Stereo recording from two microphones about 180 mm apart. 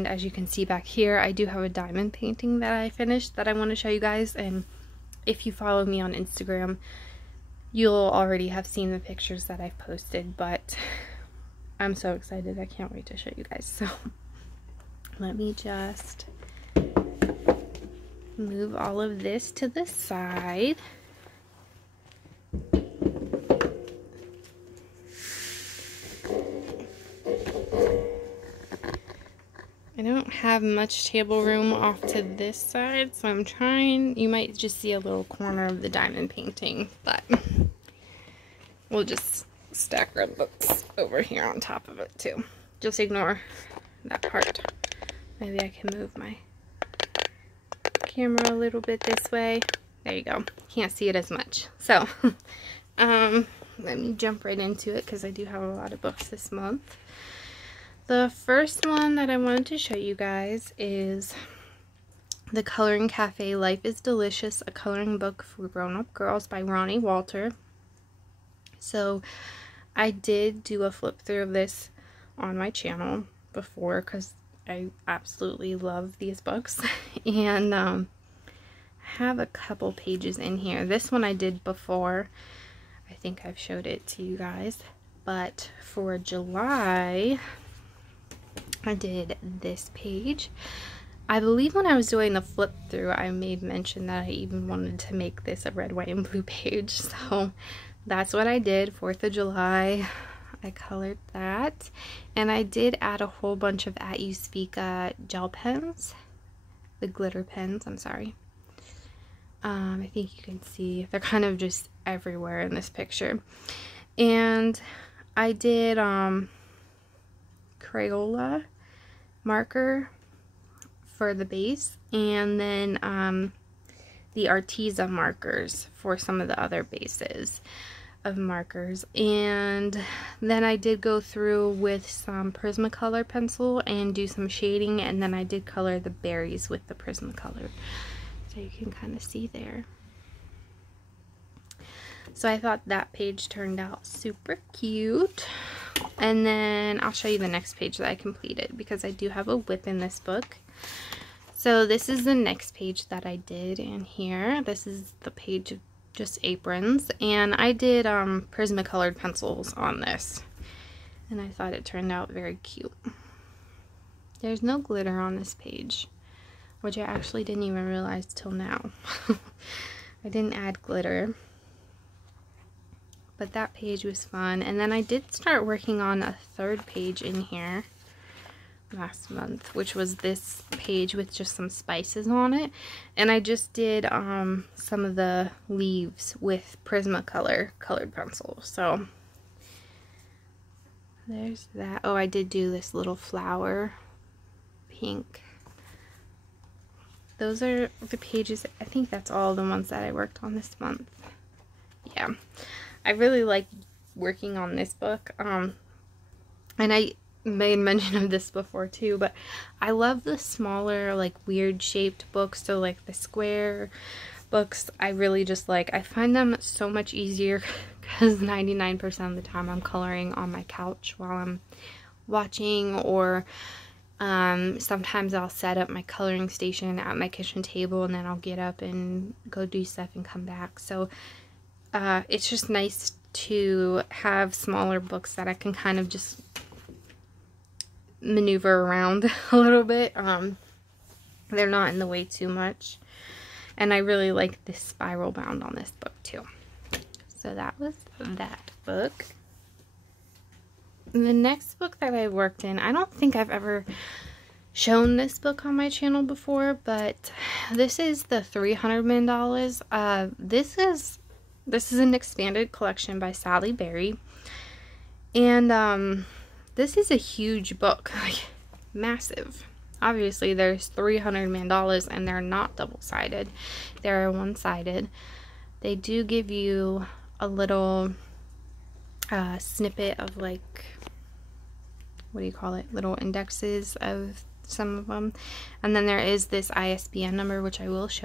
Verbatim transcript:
And as you can see back here, I do have a diamond painting that I finished that I want to show you guys, and if you follow me on Instagram, you'll already have seen the pictures that I've posted, but I'm so excited. I can't wait to show you guys. So let me just move all of this to the side. I don't have much table room off to this side, so I'm trying. You might just see a little corner of the diamond painting, but we'll just stack our books over here on top of it too. Just ignore that part. Maybe I can move my camera a little bit this way. There you go. Can't see it as much. So, um, let me jump right into it because I do have a lot of books this month. The first one that I wanted to show you guys is The Coloring Cafe Life is Delicious, a coloring book for grown-up girls by Ronnie Walter. So I did do a flip through of this on my channel before because I absolutely love these books. And um, I have a couple pages in here. This one I did before. I think I've showed it to you guys. But for July, I did this page. I believe when I was doing the flip through, I made mention that I even wanted to make this a red, white, and blue page. So that's what I did. fourth of July, I colored that. And I did add a whole bunch of At You Speak uh, gel pens. The glitter pens, I'm sorry. Um, I think you can see they're kind of just everywhere in this picture. And I did um, Crayola marker for the base, and then um, the Arteza markers for some of the other bases of markers. And then I did go through with some Prismacolor pencil and do some shading, and then I did color the berries with the Prismacolor, so you can kind of see there. So I thought that page turned out super cute. And then I'll show you the next page that I completed because I do have a whip in this book. So this is the next page that I did in here. This is the page of just aprons. And I did um, Prismacolored pencils on this. And I thought it turned out very cute. There's no glitter on this page, which I actually didn't even realize till now. I didn't add glitter. But that page was fun. And then I did start working on a third page in here last month, which was this page with just some spices on it. And I just did um, some of the leaves with Prismacolor colored pencil. So there's that. Oh, I did do this little flower pink. Those are the pages. I think that's all the ones that I worked on this month. Yeah. I really like working on this book, um, and I made mention of this before too, but I love the smaller, like, weird shaped books. So like the square books, I really just like, I find them so much easier because ninety-nine percent of the time I'm coloring on my couch while I'm watching, or um, sometimes I'll set up my coloring station at my kitchen table and then I'll get up and go do stuff and come back. So Uh, it's just nice to have smaller books that I can kind of just maneuver around a little bit. Um, they're not in the way too much. And I really like this spiral bound on this book too. So that was that book. And the next book that I worked in, I don't think I've ever shown this book on my channel before, but this is the three hundred Mandalas. Uh, this is This is an expanded collection by Sally Berry, and um, this is a huge book, like massive. Obviously, there's three hundred mandalas, and they're not double-sided; they're one-sided. They do give you a little uh, snippet of, like, what do you call it? Little indexes of some of them, and then there is this I S B N number, which I will show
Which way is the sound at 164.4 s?
Centre (ahead or behind).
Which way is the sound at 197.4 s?
Centre (ahead or behind).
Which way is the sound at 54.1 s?
15° right (ahead or behind).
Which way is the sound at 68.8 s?
Centre (ahead or behind).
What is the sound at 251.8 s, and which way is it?
A woman's voice, 10° right (ahead or behind).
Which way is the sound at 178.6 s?
Centre (ahead or behind).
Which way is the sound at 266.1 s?
Centre (ahead or behind).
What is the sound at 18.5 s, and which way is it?
Speech, 5° left (ahead or behind).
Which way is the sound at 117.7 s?
Centre (ahead or behind).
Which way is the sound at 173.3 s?
5° right (ahead or behind).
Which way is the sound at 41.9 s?
Centre (ahead or behind).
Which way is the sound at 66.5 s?
Centre (ahead or behind).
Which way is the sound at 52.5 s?
25° left (ahead or behind).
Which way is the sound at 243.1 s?
Centre (ahead or behind).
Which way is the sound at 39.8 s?
20° right (ahead or behind).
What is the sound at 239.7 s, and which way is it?
Speech, 15° left (ahead or behind).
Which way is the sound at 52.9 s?
40° left (ahead or behind).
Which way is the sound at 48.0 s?
5° right (ahead or behind).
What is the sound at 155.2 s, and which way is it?
Speech, centre (ahead or behind).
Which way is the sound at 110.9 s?
Centre (ahead or behind).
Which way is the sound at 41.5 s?
15° right (ahead or behind).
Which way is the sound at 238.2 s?
5° right (ahead or behind).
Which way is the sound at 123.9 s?
15° right (ahead or behind).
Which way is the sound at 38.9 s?
5° right (ahead or behind).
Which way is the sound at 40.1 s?
35° right (ahead or behind).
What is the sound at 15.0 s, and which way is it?
A woman's voice, 10° left (ahead or behind).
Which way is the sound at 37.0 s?
40° left (ahead or behind).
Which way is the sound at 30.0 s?
45° left (ahead or behind).